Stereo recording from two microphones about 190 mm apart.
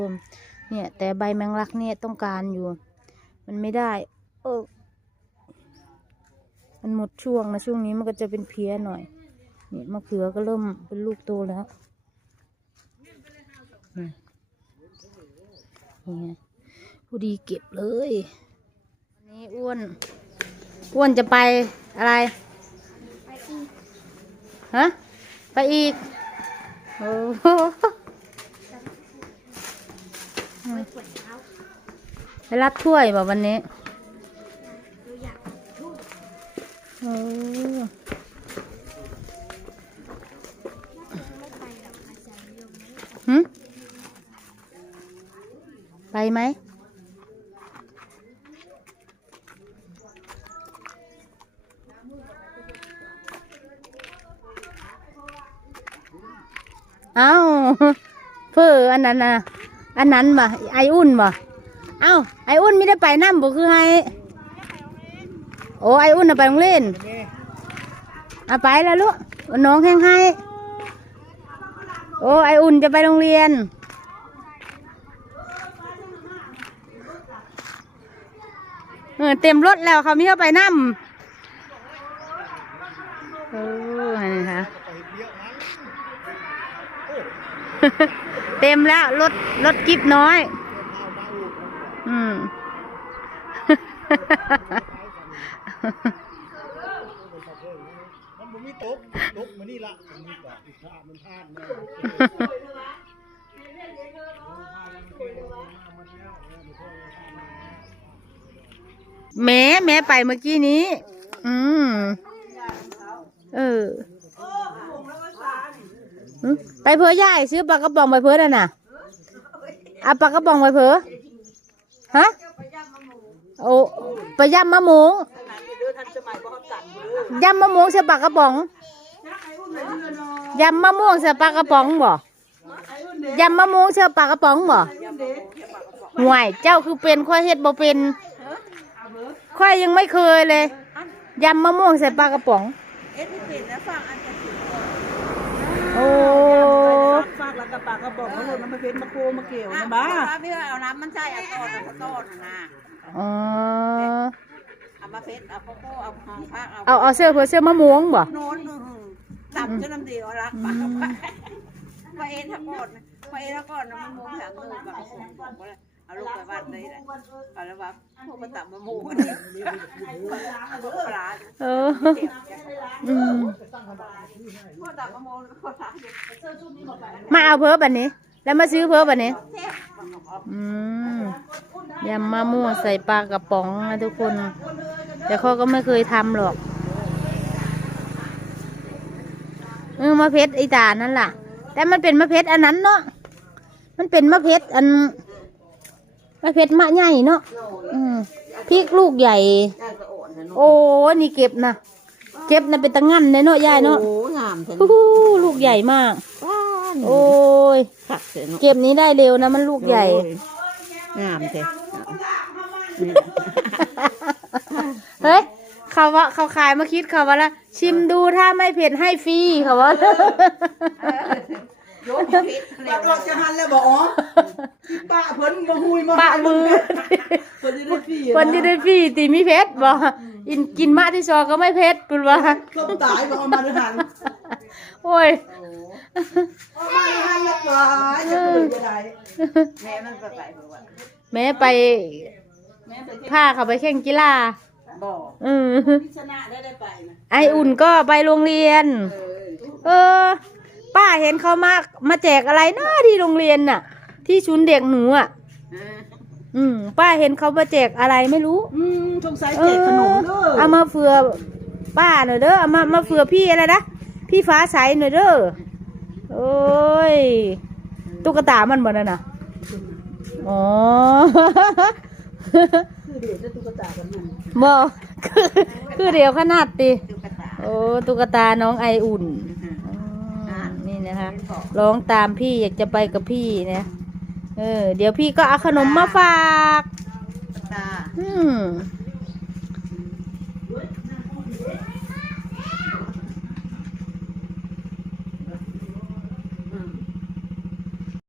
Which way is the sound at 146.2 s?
10° right (ahead or behind).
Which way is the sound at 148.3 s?
10° right (ahead or behind).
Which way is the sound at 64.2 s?
Centre (ahead or behind).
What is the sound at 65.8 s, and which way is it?
A woman's voice, 15° right (ahead or behind).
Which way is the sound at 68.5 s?
15° right (ahead or behind).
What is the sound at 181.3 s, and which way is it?
Speech, 20° left (ahead or behind).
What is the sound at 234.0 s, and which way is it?
A woman's voice, 5° right (ahead or behind).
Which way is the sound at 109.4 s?
Centre (ahead or behind).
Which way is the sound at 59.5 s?
Centre (ahead or behind).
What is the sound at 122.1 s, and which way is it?
Speech, 15° right (ahead or behind).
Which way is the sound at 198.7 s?
20° right (ahead or behind).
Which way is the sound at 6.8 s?
15° right (ahead or behind).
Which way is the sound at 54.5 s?
5° left (ahead or behind).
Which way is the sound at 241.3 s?
Centre (ahead or behind).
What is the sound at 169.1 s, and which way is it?
A woman's voice, 15° right (ahead or behind).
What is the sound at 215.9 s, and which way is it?
A woman's voice, 10° right (ahead or behind).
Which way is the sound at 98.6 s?
60° right (ahead or behind).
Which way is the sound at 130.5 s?
10° right (ahead or behind).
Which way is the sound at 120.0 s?
15° right (ahead or behind).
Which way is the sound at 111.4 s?
Centre (ahead or behind).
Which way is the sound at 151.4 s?
Centre (ahead or behind).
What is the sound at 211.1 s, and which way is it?
Speech, 40° right (ahead or behind).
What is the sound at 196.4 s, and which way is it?
A woman's voice, 25° right (ahead or behind).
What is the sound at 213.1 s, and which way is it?
A woman's voice, 10° right (ahead or behind).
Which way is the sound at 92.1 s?
Centre (ahead or behind).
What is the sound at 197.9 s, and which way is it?
Snake, 20° right (ahead or behind).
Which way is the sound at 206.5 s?
30° right (ahead or behind).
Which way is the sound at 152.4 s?
10° right (ahead or behind).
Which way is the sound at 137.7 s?
5° right (ahead or behind).